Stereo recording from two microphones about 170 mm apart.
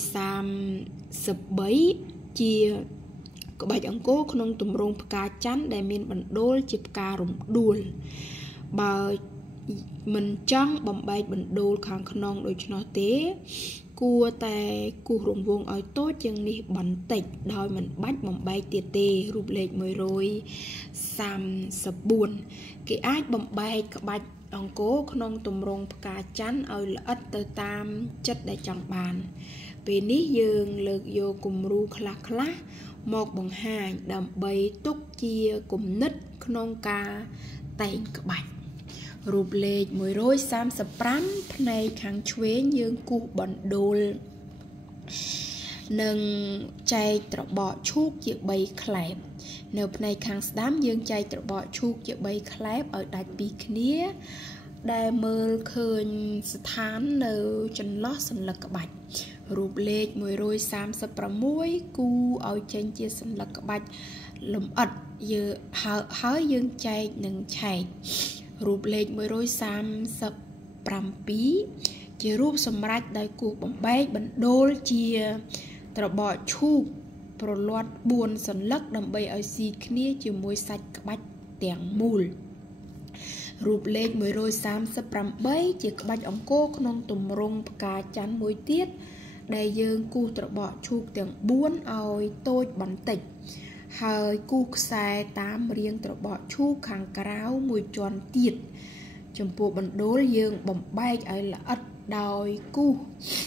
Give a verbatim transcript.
sam sập bấy chia có bài giảng cố không tụm rong cá chắn để miền bản đôi chụp cá rụng đuôi bà mình trắng bầm bay bản đôi khang non đôi cho nó té cua tay cua rụng vuông ở tốt chân đi bắn tịch đôi mình bắt bầm bay tiệt tê rụp lệch mới rồi sam sập buồn cái ái bầm bay các bạch ông cố không tụm rong cá chắn ở là ất tơ tam chất để chẳng bàn về ní dương lực vô cùng ru khla khla một bằng hai đầm bay túc chia cùng nứt không ca tay các bạch rụp lệch mới rồi sam sập prán này kháng chuế dương cụ bẩn đôi nâng chay trọ bỏ chuốc chiếc bay khẹp nếu này kháng đám dương chay trọ bỏ chuốc chiếc bay khẹp ở đại bị khía đại mơ khơi thán nở chân lót sân lực các bạch rụp lệch mới rồi sam sập pra muối cu ở trên chia sân lực các bạch lùm ật giờ hỡi dương chay nâng chay rụp lệch mới rồi sam sập pram pí chia rụp sầm rách đại cuộc bấm bay bẩn đôi chia trọ bỏ chuốc pro loạt buồn sân lực đầm bay ở xì khía chia muối sạch các bạch tiếng mùl rụp lệch mới rồi sam sập pram bay chỉ các bạch ông cô không tụm rong cá chán mối tiết đại dương cu trọ bỏ chuốc tiếng buồn oi tôi bắn tịch hơi cu sai tám riêng trọ bỏ chuốc hàng cáo mùi tròn tiệt chấm bộ bẩn đôi dương bấm bay ấy là ất đòi cu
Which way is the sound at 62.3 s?
5° left (ahead or behind).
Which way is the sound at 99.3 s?
20° left (ahead or behind).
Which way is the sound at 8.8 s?
15° left (ahead or behind).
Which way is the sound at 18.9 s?
45° left (ahead or behind).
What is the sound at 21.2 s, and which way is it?
A woman's voice, 5° left (ahead or behind).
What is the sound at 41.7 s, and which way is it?
A woman's voice, 5° left (ahead or behind).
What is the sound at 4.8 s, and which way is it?
A woman's voice, centre (ahead or behind).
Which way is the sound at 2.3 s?
40° left (ahead or behind).